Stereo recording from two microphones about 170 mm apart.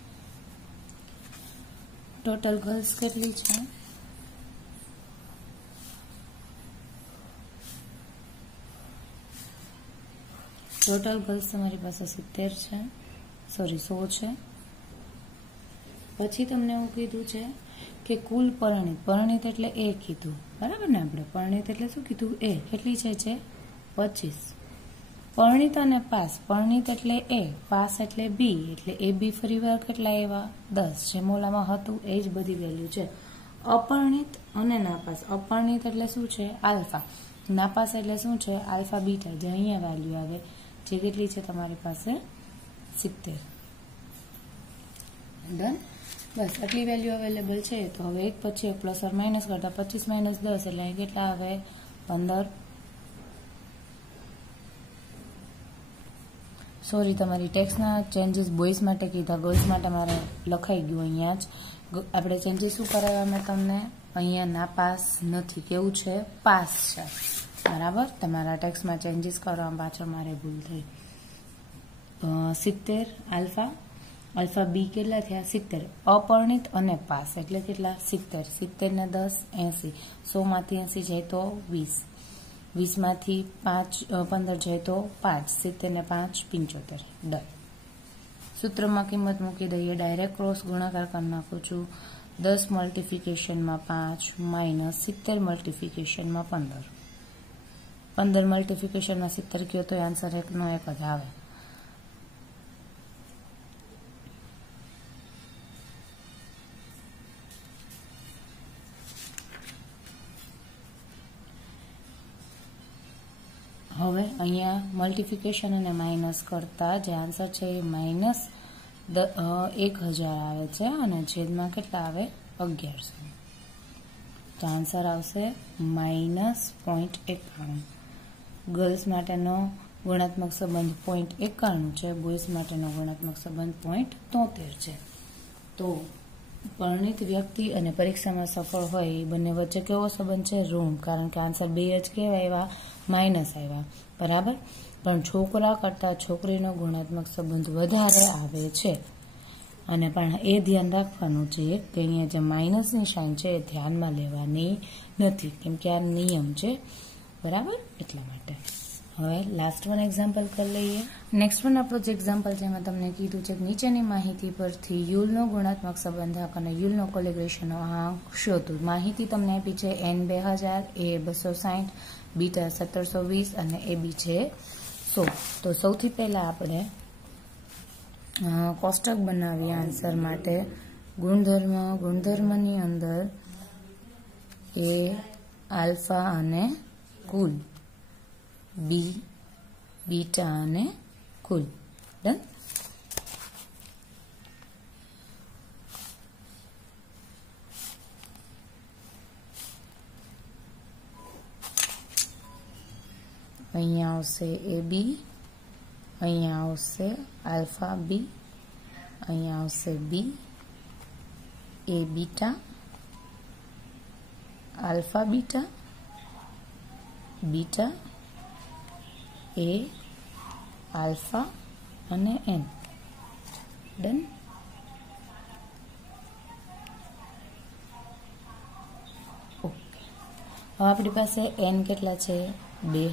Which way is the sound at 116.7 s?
30° left (ahead or behind).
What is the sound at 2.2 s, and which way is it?
Speech, 30° left (ahead or behind).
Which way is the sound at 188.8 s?
20° left (ahead or behind).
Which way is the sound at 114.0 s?
35° left (ahead or behind).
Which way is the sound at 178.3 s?
20° left (ahead or behind).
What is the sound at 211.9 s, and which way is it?
A woman's voice, 25° left (ahead or behind).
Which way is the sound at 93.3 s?
30° left (ahead or behind).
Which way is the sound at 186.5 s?
20° left (ahead or behind).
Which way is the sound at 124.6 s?
30° left (ahead or behind).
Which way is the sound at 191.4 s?
30° left (ahead or behind).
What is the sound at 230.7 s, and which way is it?
A woman's voice, 35° left (ahead or behind).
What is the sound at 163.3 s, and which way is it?
A woman's voice, 20° left (ahead or behind).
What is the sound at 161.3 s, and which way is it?
A woman's voice, 10° left (ahead or behind).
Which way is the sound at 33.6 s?
30° left (ahead or behind).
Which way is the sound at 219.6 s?
30° left (ahead or behind).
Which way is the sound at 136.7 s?
35° left (ahead or behind).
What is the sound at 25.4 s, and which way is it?
A woman's voice, 40° left (ahead or behind).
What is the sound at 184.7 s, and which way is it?
A woman's voice, 20° left (ahead or behind).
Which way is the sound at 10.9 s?
35° left (ahead or behind).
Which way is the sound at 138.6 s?
30° left (ahead or behind).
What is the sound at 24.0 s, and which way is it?
A woman's voice, 45° left (ahead or behind).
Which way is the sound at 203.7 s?
20° left (ahead or behind).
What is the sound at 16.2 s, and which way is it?
Speech, 45° left (ahead or behind).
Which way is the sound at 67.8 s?
25° left (ahead or behind).